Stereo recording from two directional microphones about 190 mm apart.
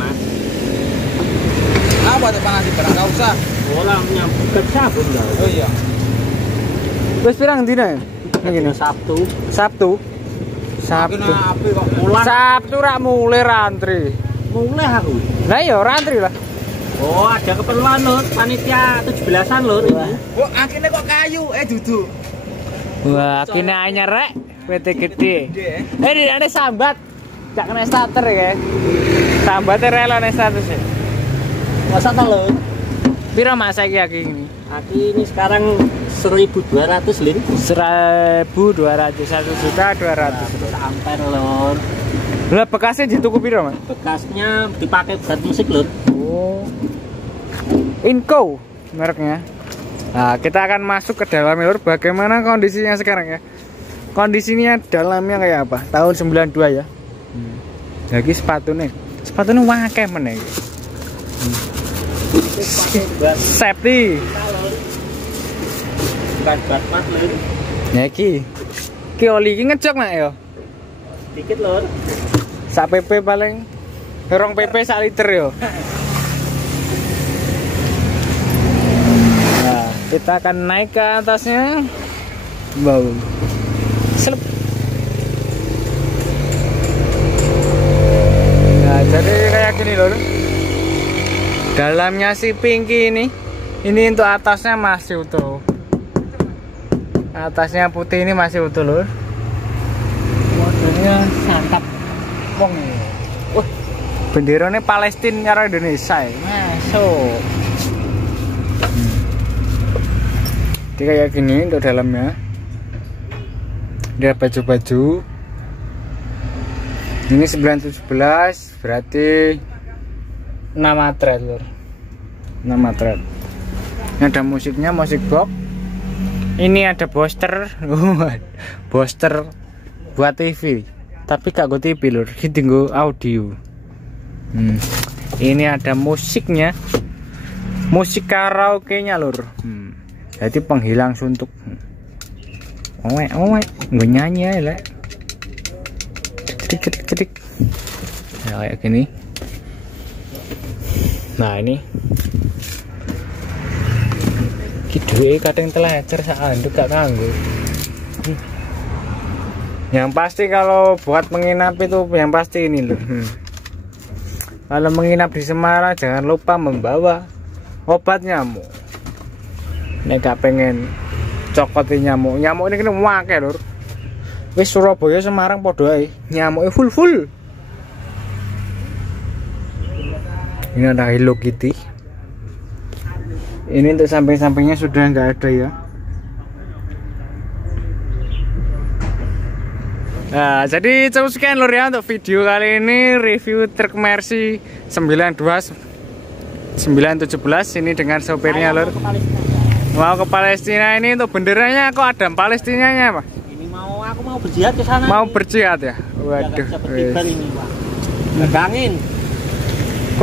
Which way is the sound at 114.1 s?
5° left (ahead or behind).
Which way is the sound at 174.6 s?
20° left (ahead or behind).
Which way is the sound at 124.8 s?
15° right (ahead or behind).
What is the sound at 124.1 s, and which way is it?
Speech, 5° left (ahead or behind).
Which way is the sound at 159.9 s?
Centre (ahead or behind).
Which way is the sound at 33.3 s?
25° left (ahead or behind).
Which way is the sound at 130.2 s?
15° left (ahead or behind).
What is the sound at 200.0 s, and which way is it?
Speech, 5° left (ahead or behind).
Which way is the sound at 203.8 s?
5° right (ahead or behind).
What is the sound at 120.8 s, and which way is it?
A man's voice, 30° left (ahead or behind).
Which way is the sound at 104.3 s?
15° left (ahead or behind).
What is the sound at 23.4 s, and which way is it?
Speech, 30° left (ahead or behind).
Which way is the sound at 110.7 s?
10° left (ahead or behind).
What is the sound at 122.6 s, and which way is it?
A man's voice, 20° left (ahead or behind).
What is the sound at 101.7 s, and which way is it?
Speech, 50° left (ahead or behind).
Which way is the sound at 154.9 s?
35° left (ahead or behind).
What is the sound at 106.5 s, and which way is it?
Speech, 35° left (ahead or behind).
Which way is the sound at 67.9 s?
20° left (ahead or behind).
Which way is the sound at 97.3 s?
Centre (ahead or behind).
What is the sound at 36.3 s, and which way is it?
Speech, 30° left (ahead or behind).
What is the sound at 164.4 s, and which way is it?
Speech, 15° left (ahead or behind).